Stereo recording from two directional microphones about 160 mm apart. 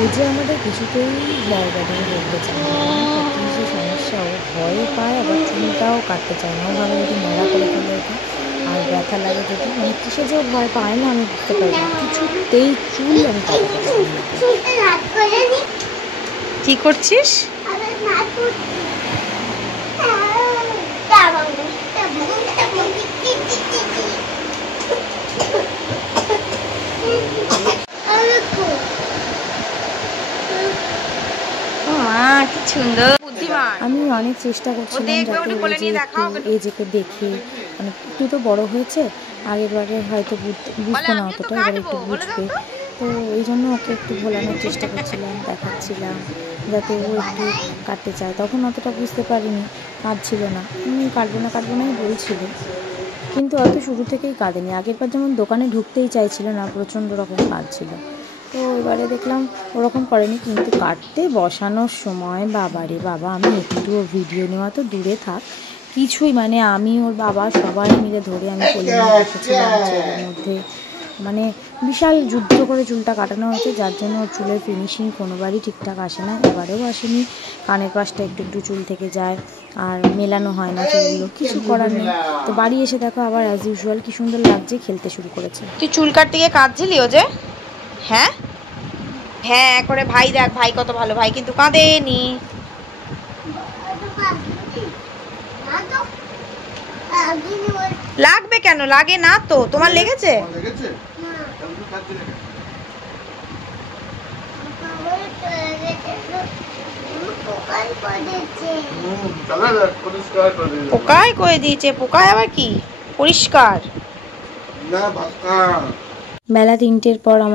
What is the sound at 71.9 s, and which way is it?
Speech, 20° left (ahead or behind).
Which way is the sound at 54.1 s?
25° left (ahead or behind).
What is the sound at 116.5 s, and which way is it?
Speech, 50° left (ahead or behind).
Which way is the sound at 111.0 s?
5° right (ahead or behind).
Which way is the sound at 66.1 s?
35° left (ahead or behind).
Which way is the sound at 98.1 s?
15° right (ahead or behind).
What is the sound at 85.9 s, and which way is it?
A woman's voice, 5° right (ahead or behind).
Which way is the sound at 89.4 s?
5° right (ahead or behind).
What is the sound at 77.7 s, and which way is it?
Speech, 20° left (ahead or behind).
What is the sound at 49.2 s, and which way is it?
Speech, 20° left (ahead or behind).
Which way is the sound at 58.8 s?
25° left (ahead or behind).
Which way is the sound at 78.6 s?
30° left (ahead or behind).